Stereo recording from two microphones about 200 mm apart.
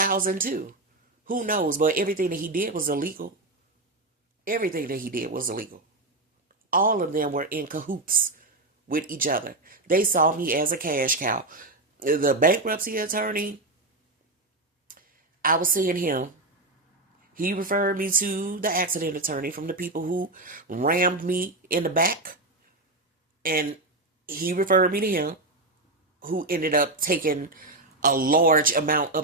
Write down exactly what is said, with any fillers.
thousand two. Who knows? But everything that he did was illegal. Everything that he did was illegal. All of them were in cahoots with each other. They saw me as a cash cow. The bankruptcy attorney, I was seeing him. He referred me to the accident attorney from the people who rammed me in the back. And he referred me to him, who ended up taking a large amount of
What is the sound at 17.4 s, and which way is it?
Speech, 45° right (ahead or behind).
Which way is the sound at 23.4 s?
45° right (ahead or behind).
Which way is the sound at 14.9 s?
45° right (ahead or behind).